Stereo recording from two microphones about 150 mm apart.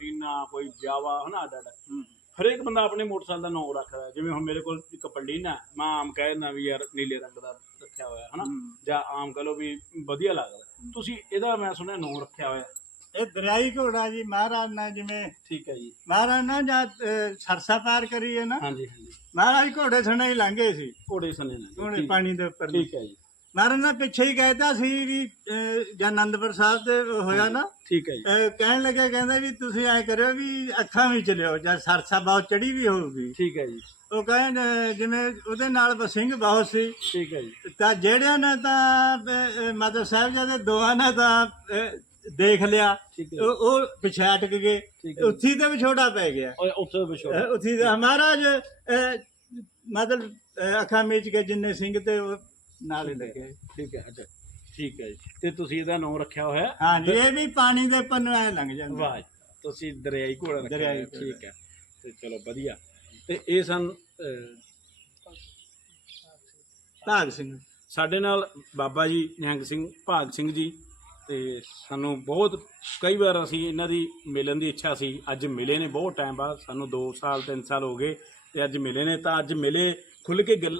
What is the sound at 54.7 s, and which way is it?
Speech, 50° left (ahead or behind).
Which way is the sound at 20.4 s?
30° left (ahead or behind).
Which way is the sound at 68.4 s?
15° left (ahead or behind).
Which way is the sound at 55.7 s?
70° left (ahead or behind).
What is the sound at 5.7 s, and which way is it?
Speech, 45° left (ahead or behind).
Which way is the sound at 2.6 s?
50° left (ahead or behind).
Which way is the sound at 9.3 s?
55° left (ahead or behind).